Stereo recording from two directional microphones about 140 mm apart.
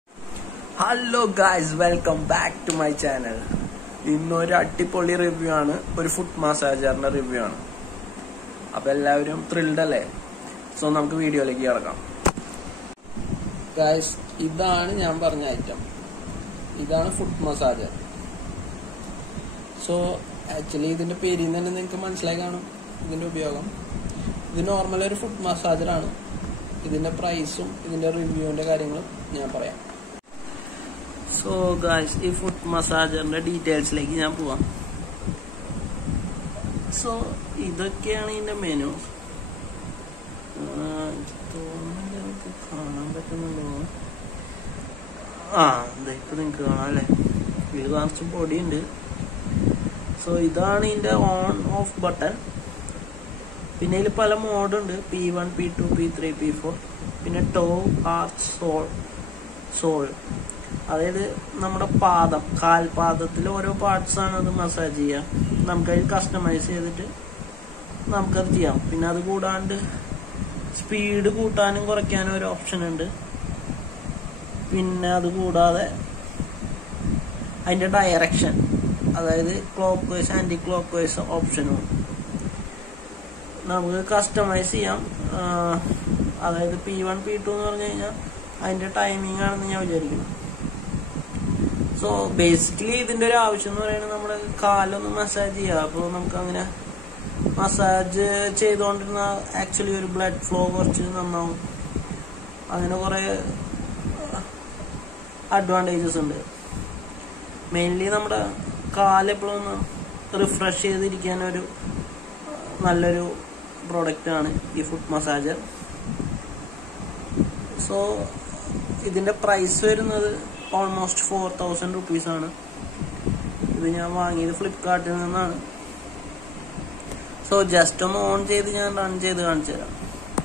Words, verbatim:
Hello guys, welcome back to my channel. ഇന്നൊരു അടിപൊളി review ആണ്, ഒരു ഫുട്ട് മസാജറിന്റെ റിവ്യൂ ആണ്. അപ്പോൾ എല്ലാവരും ത്രിൽഡ് അല്ലേ? സോ നമുക്ക് വീഡിയോയിലേക്ക് കടക്കാം. ഗൈസ്, ഇതാണ് ഞാൻ പറഞ്ഞ ഐറ്റം. ഇതാണ് ഫുട്ട് മസാജർ. സോ ആക്ച്വലി ഇതിന്റെ പേരിൽ നിന്ന് തന്നെ നിങ്ങൾക്ക് മനസ്സിലായി കാണും ഇതിന്റെ ഉപയോഗം. ഇത് നോർമൽ ഒരു ഫുട്ട് മസാജറാണ്. ഇതിന്റെ പ്രൈസും ഇതിന്റെ റിവ്യൂവിന്റെ കാര്യങ്ങളും ഞാൻ പറയാം. സോ ഗൈസ്, ഈ ഫുട്ട് മസാജറിന്റെ ഡീറ്റെയിൽസിലേക്ക് ഞാൻ പോവാം. സോ ഇതൊക്കെയാണ് ഇതിന്റെ മെനു. തോന്നുന്നു കാണാൻ പറ്റുന്നുണ്ടോ? ആ ഇപ്പൊ നിങ്ങക്ക് കാണാം അല്ലേ? ഇത് കുറച്ച് പൊടിയുണ്ട്. സോ ഇതാണ് ഇതിന്റെ ഓൺ ഓഫ് ബട്ടൺ. പിന്നെ ഇതിൽ പല മോഡുണ്ട്: P one, P two, P three, P four. പിന്നെ ടോ, ആർച്ച്, സോൾ സോൾ അതായത് നമ്മുടെ പാദം, കാൽപാദത്തിൽ ഓരോ പാർട്സ് ആണ് അത് മസാജ് ചെയ്യുക. നമുക്കത് കസ്റ്റമൈസ് ചെയ്തിട്ട് നമുക്കത് ചെയ്യാം. പിന്നെ അത് കൂടാണ്ട് സ്പീഡ് കൂട്ടാനും കുറയ്ക്കാനും ഒരു ഓപ്ഷൻ ഉണ്ട്. പിന്നെ അത് കൂടാതെ അതിന്റെ ഡയറക്ഷൻ, അതായത് clock vice, anti clock vice ഓപ്ഷനും നമുക്ക് കസ്റ്റമൈസ് ചെയ്യാം. അതായത് പി വൺ, പി ടു എന്ന് പറഞ്ഞു കഴിഞ്ഞാൽ അതിന്റെ ടൈമിംഗ് ആണെന്ന് ഞാൻ വിചാരിക്കുന്നു. സോ ബേസിക്കലി ഇതിന്റെ ഒരു ആവശ്യം എന്ന് പറയുന്നത് നമ്മുടെ കാലൊന്ന് മസാജ് ചെയ്യുക. അപ്പോൾ നമുക്ക് അങ്ങനെ മസാജ് ചെയ്തുകൊണ്ടിരുന്ന ആക്ച്വലി ഒരു ബ്ലഡ് ഫ്ലോ കുറച്ച് നന്നാവും. അങ്ങനെ കുറെ അഡ്വാൻറ്റേജസ് ഉണ്ട്. മെയിൻലി നമ്മുടെ കാലെപ്പോഴും ഒന്ന് റിഫ്രഷ് ചെയ്തിരിക്കാനൊരു നല്ലൊരു പ്രോഡക്റ്റ് ആണ് ഈ ഫുട്ട് മസാജർ. സോ ഇതിന്റെ പ്രൈസ് വരുന്നത് ഓൾമോസ്റ്റ് ഫോർ തൗസൻഡ് റുപ്പീസ് ആണ്. ഇത് ഞാൻ വാങ്ങിയത് ഫ്ലിപ്കാർട്ടിൽ നിന്നാണ്. സോ ജസ്റ്റ് ഒന്ന് ഓൺ ചെയ്ത് ഞാൻ റൺ ചെയ്ത് കാണിച്ചു തരാം.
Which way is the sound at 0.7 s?
15° right (ahead or behind).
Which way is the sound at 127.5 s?
15° right (ahead or behind).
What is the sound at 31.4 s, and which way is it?
Speech, 15° right (ahead or behind).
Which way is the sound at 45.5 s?
15° right (ahead or behind).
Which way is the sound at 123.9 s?
20° right (ahead or behind).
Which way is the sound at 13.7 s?
40° right (ahead or behind).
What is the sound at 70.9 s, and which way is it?
Speech, 10° right (ahead or behind).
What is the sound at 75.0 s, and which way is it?
Speech, 15° right (ahead or behind).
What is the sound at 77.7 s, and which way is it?
Speech, 15° right (ahead or behind).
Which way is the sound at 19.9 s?
40° right (ahead or behind).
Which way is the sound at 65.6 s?
10° right (ahead or behind).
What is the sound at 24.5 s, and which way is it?
A man's voice, 45° right (ahead or behind).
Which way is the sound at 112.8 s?
20° right (ahead or behind).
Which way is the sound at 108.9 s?
15° right (ahead or behind).